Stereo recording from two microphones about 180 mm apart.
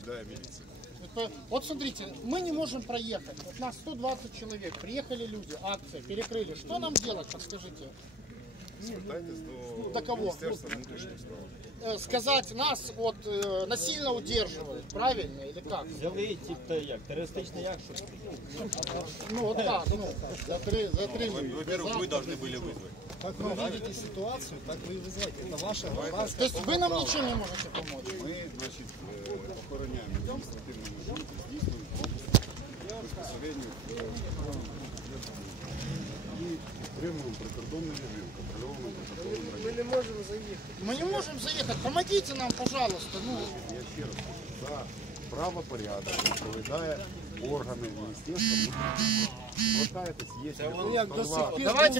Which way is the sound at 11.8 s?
35° right (ahead or behind).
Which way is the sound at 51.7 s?
10° right (ahead or behind).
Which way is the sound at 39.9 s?
55° right (ahead or behind).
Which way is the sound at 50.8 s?
30° right (ahead or behind).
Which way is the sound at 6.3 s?
30° right (ahead or behind).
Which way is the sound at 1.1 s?
30° right (ahead or behind).